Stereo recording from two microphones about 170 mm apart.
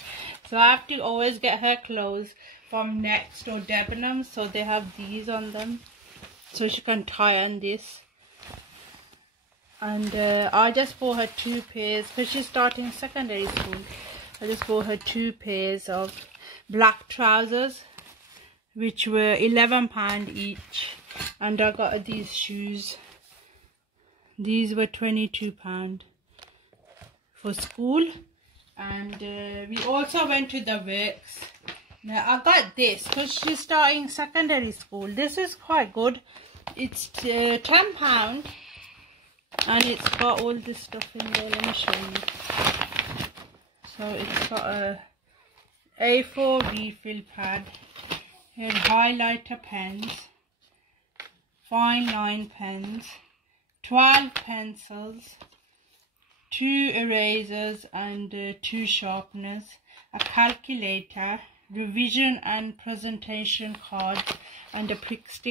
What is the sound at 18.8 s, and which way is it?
Speech, 40° right (ahead or behind).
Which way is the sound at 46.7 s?
40° right (ahead or behind).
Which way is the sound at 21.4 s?
45° right (ahead or behind).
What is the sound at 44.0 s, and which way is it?
Speech, 30° right (ahead or behind).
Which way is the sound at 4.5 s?
40° right (ahead or behind).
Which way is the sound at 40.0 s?
15° right (ahead or behind).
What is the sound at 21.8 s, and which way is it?
Speech, 40° right (ahead or behind).